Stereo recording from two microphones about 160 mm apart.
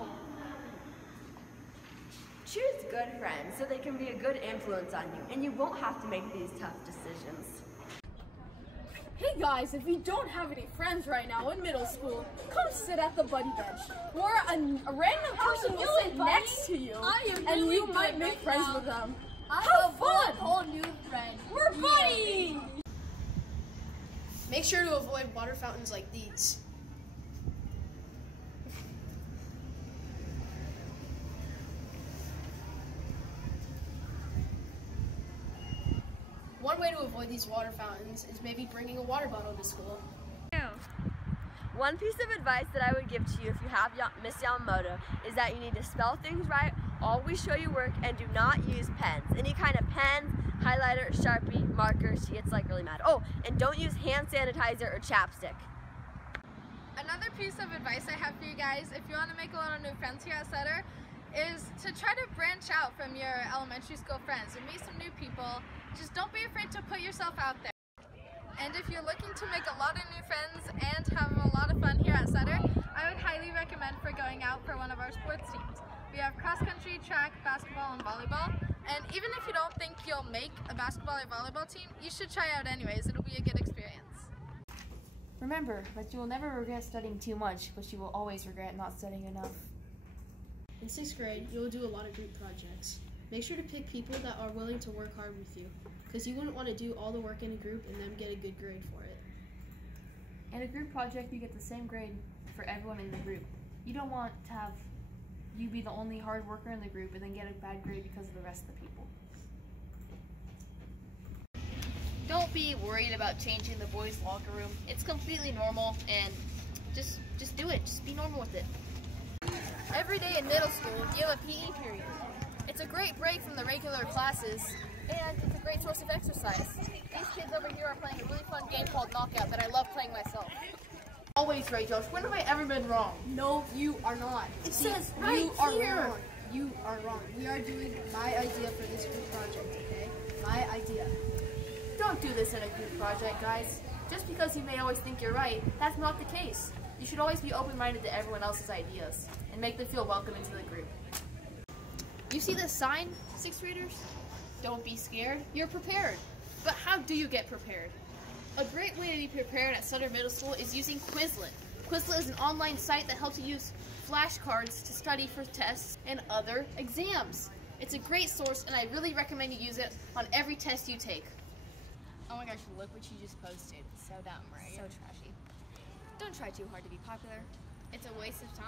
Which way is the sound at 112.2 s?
20° right (ahead or behind).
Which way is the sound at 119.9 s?
15° left (ahead or behind).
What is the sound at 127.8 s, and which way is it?
Speech, 15° left (ahead or behind).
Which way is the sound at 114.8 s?
25° right (ahead or behind).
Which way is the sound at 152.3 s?
5° left (ahead or behind).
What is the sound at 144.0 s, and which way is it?
A woman's voice, 10° left (ahead or behind).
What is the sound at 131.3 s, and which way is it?
Speech, 10° left (ahead or behind).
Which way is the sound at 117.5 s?
20° right (ahead or behind).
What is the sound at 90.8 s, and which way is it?
A woman's voice, 30° right (ahead or behind).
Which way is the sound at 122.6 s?
15° left (ahead or behind).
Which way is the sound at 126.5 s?
40° right (ahead or behind).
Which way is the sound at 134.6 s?
10° left (ahead or behind).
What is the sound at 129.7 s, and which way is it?
Speech, 25° left (ahead or behind).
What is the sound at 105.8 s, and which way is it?
A woman's voice, 10° left (ahead or behind).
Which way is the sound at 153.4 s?
50° right (ahead or behind).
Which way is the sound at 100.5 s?
10° left (ahead or behind).